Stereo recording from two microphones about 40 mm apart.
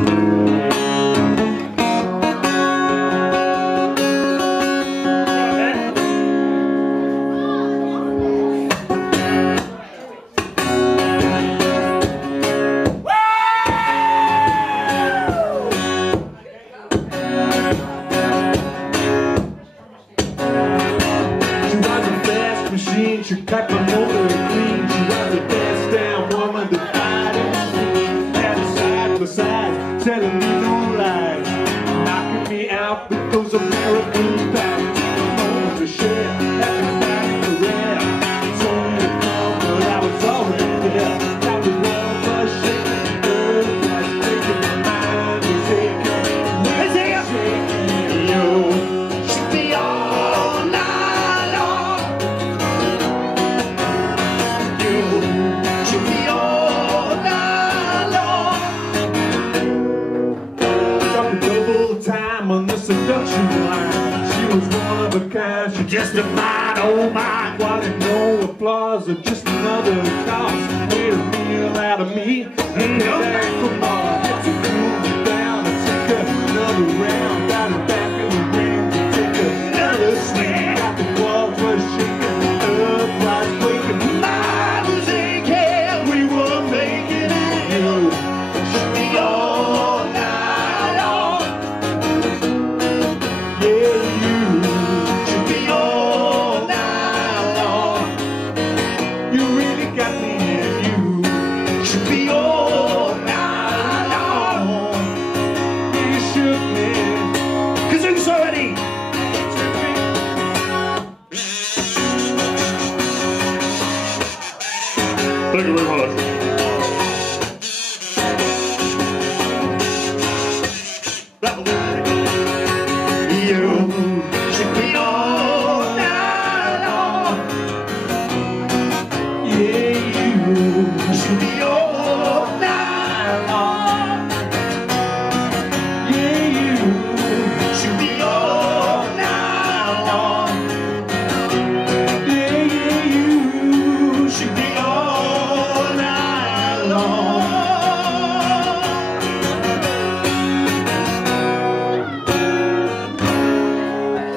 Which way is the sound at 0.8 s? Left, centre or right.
Left.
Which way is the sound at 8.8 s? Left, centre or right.
Centre.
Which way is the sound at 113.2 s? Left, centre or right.
Centre.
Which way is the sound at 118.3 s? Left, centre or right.
Left.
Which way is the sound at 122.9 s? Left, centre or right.
Left.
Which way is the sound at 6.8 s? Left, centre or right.
Centre.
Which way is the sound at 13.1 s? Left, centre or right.
Centre.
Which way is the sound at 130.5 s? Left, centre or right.
Centre.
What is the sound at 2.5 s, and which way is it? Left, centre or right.
Music, left.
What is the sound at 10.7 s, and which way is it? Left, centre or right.
Music, left.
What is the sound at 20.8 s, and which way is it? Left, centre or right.
Music, centre.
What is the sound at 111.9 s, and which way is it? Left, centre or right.
Music, left.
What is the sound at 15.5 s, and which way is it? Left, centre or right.
Music, left.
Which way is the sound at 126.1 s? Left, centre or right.
Centre.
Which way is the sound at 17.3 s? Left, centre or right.
Left.